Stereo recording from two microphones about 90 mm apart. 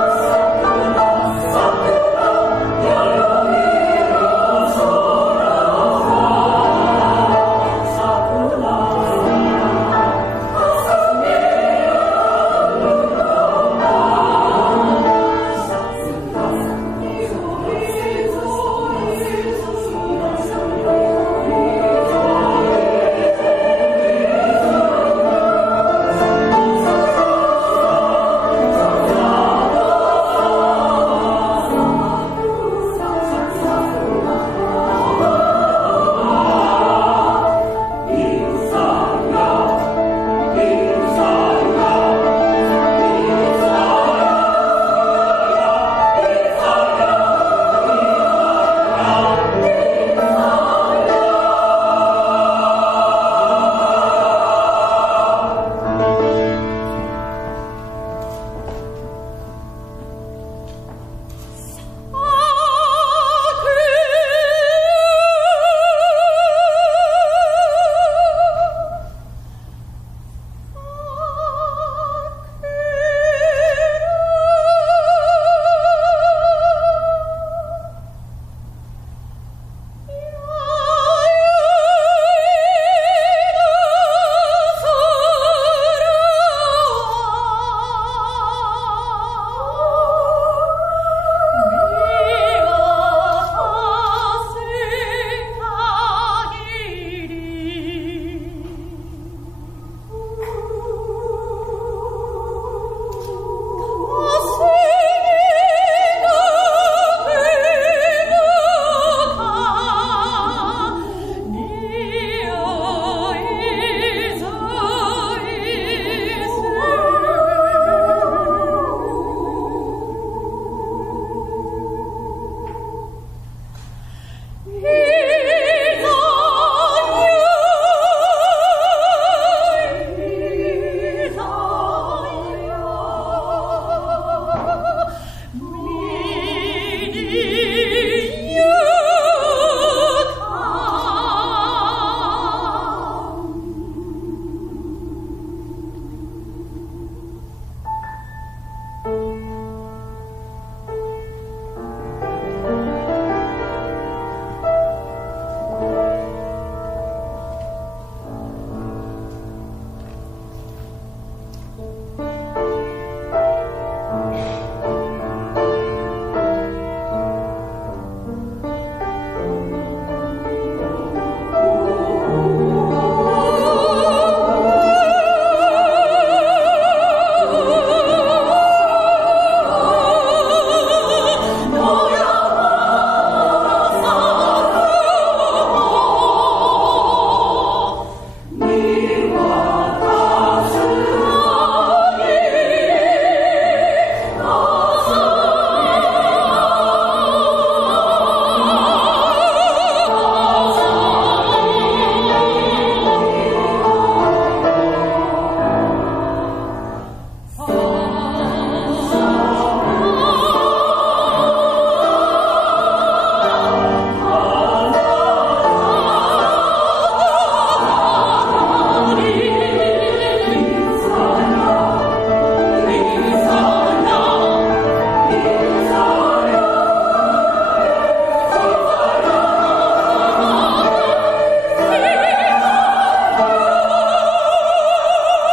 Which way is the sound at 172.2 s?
25° left (ahead or behind).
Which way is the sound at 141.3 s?
Centre (ahead or behind).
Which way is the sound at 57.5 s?
40° left (ahead or behind).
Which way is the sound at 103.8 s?
5° left (ahead or behind).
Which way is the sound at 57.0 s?
25° left (ahead or behind).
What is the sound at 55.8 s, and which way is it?
Music, 40° left (ahead or behind).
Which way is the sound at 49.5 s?
20° left (ahead or behind).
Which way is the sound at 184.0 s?
5° left (ahead or behind).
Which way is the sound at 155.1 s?
30° left (ahead or behind).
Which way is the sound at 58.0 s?
30° left (ahead or behind).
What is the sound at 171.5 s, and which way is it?
Music, 40° left (ahead or behind).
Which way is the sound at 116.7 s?
15° left (ahead or behind).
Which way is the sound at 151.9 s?
30° left (ahead or behind).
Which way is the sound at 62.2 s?
5° left (ahead or behind).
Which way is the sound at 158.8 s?
10° left (ahead or behind).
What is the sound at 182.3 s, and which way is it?
Opera, 15° left (ahead or behind).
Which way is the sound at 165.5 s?
35° left (ahead or behind).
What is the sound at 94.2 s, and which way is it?
Opera, centre (ahead or behind).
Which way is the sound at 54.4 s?
20° left (ahead or behind).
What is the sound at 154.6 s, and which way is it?
Music, 45° left (ahead or behind).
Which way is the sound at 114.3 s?
Centre (ahead or behind).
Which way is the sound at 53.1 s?
Centre (ahead or behind).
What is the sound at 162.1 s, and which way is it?
Music, 40° left (ahead or behind).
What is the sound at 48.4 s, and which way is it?
Music, centre (ahead or behind).